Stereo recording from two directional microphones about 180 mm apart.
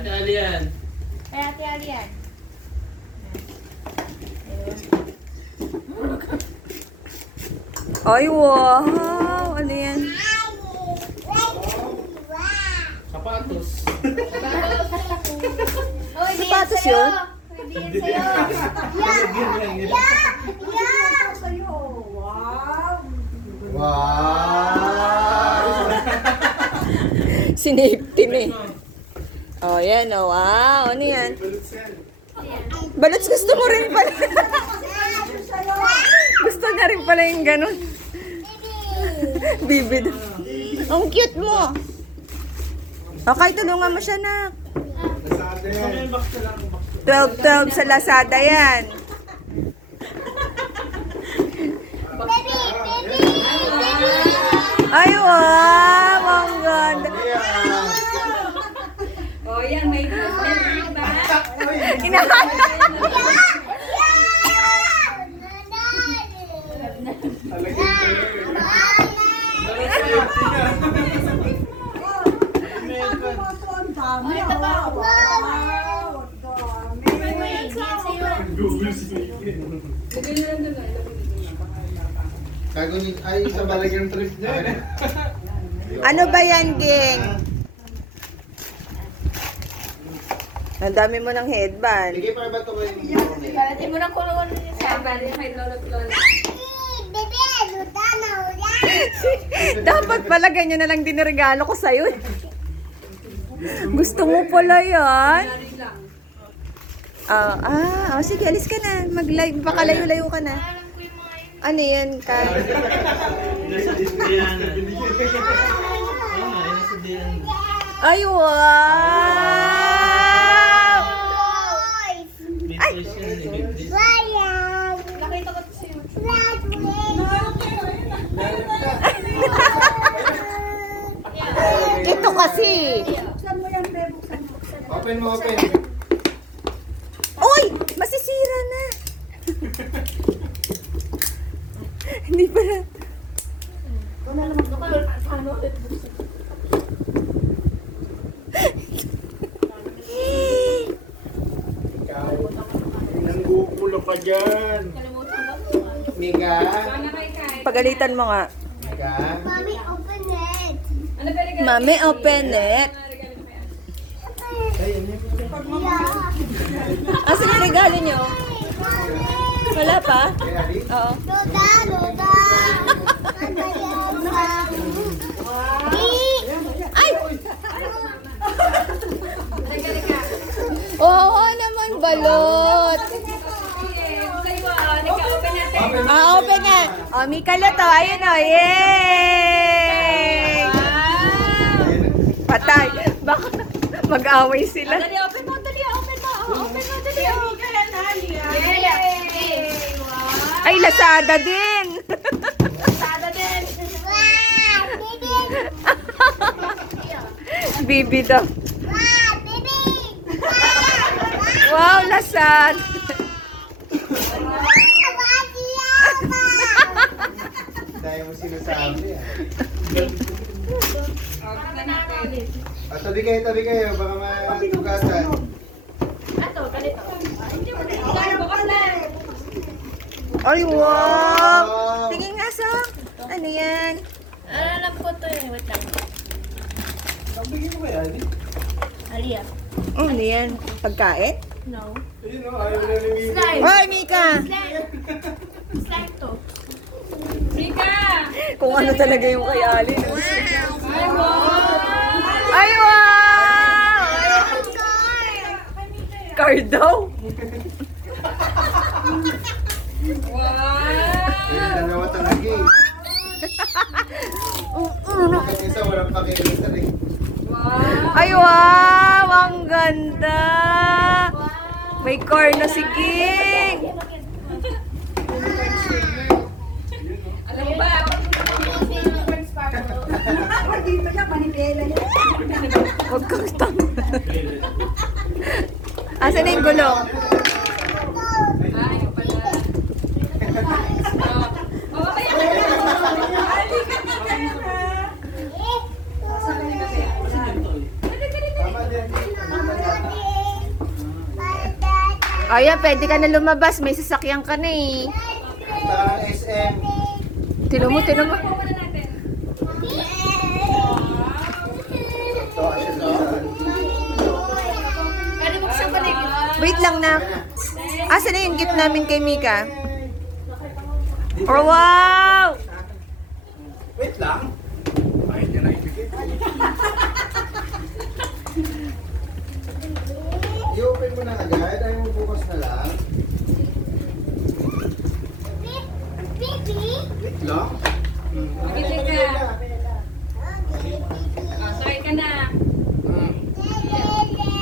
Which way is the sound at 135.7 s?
25° left (ahead or behind).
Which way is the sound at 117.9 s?
25° right (ahead or behind).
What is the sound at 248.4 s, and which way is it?
Speech, 15° right (ahead or behind).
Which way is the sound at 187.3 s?
5° left (ahead or behind).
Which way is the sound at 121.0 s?
25° right (ahead or behind).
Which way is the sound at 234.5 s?
30° right (ahead or behind).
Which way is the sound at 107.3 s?
15° right (ahead or behind).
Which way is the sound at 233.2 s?
15° right (ahead or behind).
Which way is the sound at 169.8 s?
30° right (ahead or behind).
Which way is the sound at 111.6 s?
20° right (ahead or behind).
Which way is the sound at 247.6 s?
45° right (ahead or behind).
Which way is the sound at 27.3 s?
25° right (ahead or behind).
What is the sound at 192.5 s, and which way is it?
A woman's voice, centre (ahead or behind).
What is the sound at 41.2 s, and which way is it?
Speech, 30° right (ahead or behind).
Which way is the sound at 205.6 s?
5° right (ahead or behind).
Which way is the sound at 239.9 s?
35° right (ahead or behind).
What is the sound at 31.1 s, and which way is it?
A woman's voice, 15° right (ahead or behind).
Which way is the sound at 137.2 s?
15° right (ahead or behind).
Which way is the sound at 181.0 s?
25° right (ahead or behind).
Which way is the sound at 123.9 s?
65° right (ahead or behind).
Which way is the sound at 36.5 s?
10° right (ahead or behind).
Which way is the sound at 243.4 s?
20° right (ahead or behind).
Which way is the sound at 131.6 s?
15° right (ahead or behind).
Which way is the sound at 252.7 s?
5° right (ahead or behind).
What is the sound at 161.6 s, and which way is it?
Child singing, 25° right (ahead or behind).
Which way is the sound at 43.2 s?
20° right (ahead or behind).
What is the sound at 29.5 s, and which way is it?
Speech, 30° right (ahead or behind).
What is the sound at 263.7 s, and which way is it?
Music, 5° left (ahead or behind).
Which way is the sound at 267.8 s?
5° left (ahead or behind).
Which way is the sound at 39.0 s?
15° right (ahead or behind).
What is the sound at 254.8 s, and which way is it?
Child singing, 70° right (ahead or behind).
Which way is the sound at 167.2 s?
30° right (ahead or behind).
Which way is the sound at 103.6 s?
15° right (ahead or behind).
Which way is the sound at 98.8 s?
5° right (ahead or behind).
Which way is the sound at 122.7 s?
10° right (ahead or behind).